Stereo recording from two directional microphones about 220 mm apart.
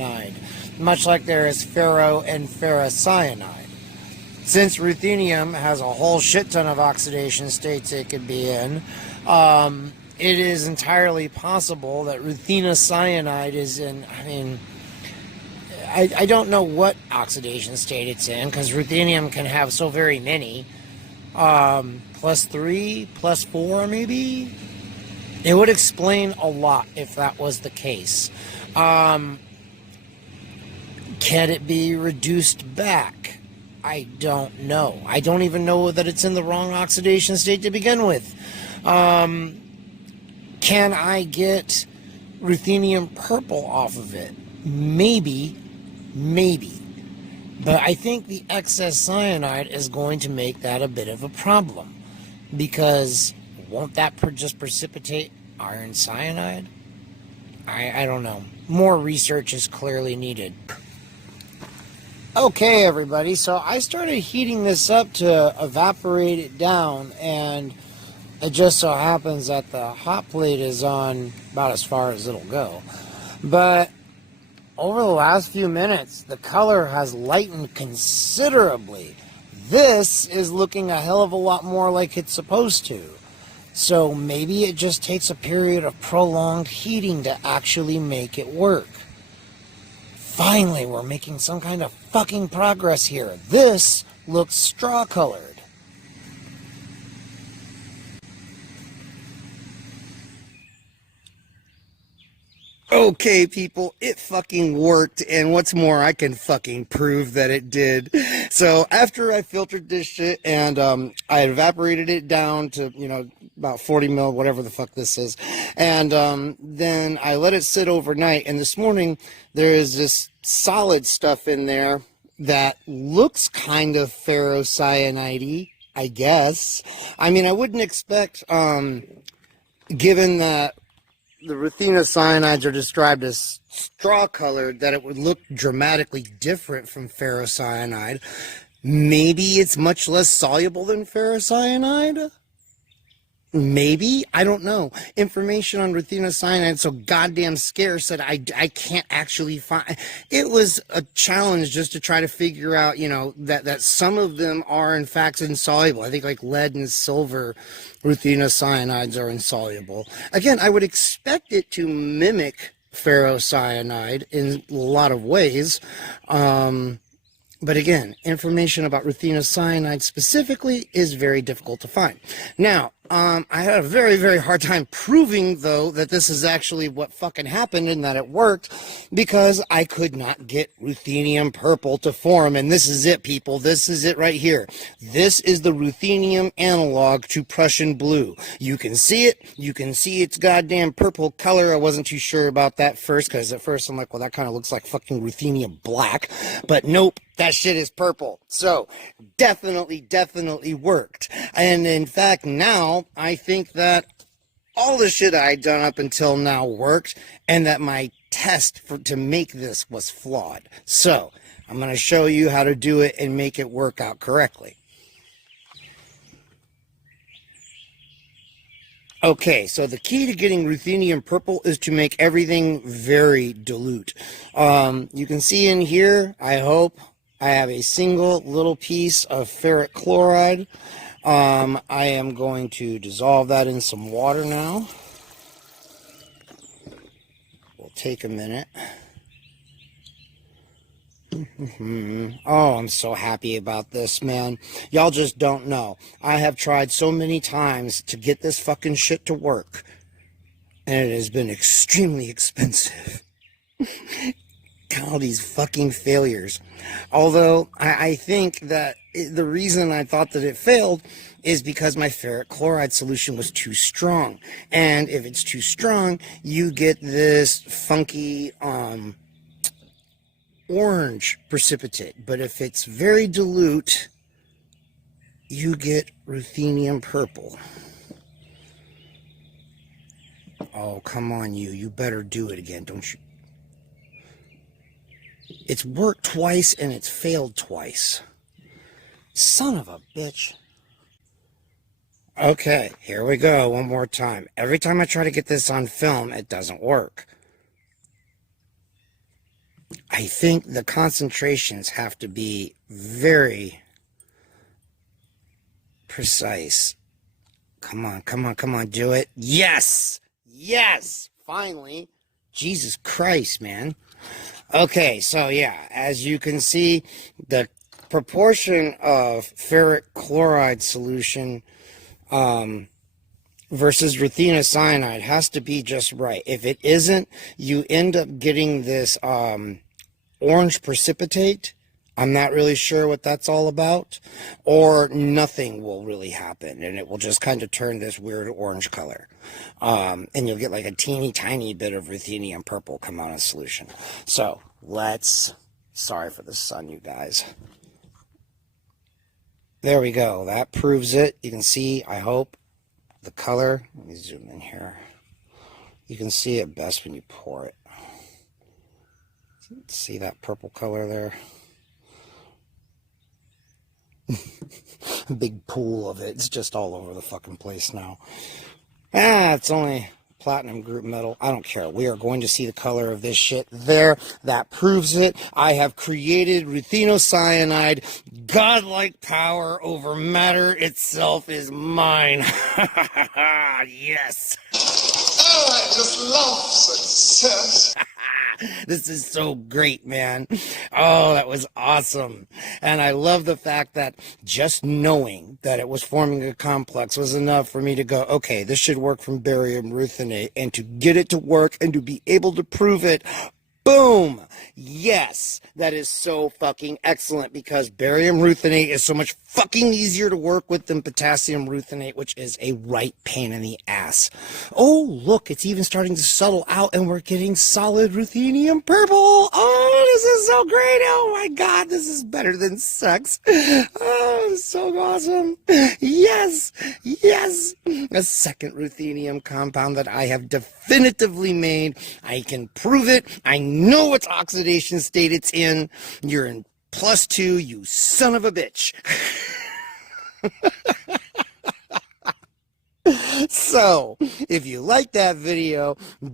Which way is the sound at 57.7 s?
35° right (ahead or behind).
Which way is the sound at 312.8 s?
35° right (ahead or behind).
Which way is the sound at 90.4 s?
25° right (ahead or behind).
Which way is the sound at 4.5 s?
40° right (ahead or behind).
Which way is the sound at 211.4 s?
35° right (ahead or behind).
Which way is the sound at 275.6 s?
45° right (ahead or behind).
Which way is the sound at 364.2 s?
25° right (ahead or behind).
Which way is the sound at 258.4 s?
40° right (ahead or behind).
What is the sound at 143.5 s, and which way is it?
Speech, 45° right (ahead or behind).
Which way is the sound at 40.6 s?
35° right (ahead or behind).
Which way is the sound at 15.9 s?
40° right (ahead or behind).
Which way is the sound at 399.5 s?
35° right (ahead or behind).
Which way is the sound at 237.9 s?
35° right (ahead or behind).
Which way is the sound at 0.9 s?
35° right (ahead or behind).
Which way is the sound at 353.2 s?
25° right (ahead or behind).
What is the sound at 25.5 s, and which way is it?
Speech, 40° right (ahead or behind).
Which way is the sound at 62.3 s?
25° right (ahead or behind).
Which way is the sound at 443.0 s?
20° right (ahead or behind).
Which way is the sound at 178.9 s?
30° right (ahead or behind).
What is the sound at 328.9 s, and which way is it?
Speech, 35° right (ahead or behind).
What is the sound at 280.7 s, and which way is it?
Speech, 45° right (ahead or behind).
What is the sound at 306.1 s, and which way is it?
Speech, 40° right (ahead or behind).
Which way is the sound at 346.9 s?
30° right (ahead or behind).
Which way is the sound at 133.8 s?
35° right (ahead or behind).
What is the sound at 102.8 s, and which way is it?
Speech, 35° right (ahead or behind).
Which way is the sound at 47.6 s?
35° right (ahead or behind).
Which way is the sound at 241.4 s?
30° right (ahead or behind).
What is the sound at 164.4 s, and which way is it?
Speech, 40° right (ahead or behind).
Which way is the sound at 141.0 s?
45° right (ahead or behind).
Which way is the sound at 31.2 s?
35° right (ahead or behind).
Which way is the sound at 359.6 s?
25° right (ahead or behind).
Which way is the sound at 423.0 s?
35° right (ahead or behind).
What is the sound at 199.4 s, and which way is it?
Speech, 35° right (ahead or behind).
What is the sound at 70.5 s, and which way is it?
Speech, 25° right (ahead or behind).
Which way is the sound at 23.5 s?
40° right (ahead or behind).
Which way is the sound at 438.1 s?
40° right (ahead or behind).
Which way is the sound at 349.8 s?
35° right (ahead or behind).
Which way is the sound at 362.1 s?
25° right (ahead or behind).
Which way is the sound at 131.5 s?
5° right (ahead or behind).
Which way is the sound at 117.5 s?
30° right (ahead or behind).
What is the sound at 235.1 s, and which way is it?
Water, centre (ahead or behind).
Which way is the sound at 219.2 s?
35° right (ahead or behind).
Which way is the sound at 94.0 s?
25° right (ahead or behind).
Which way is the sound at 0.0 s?
35° right (ahead or behind).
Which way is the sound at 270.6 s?
40° right (ahead or behind).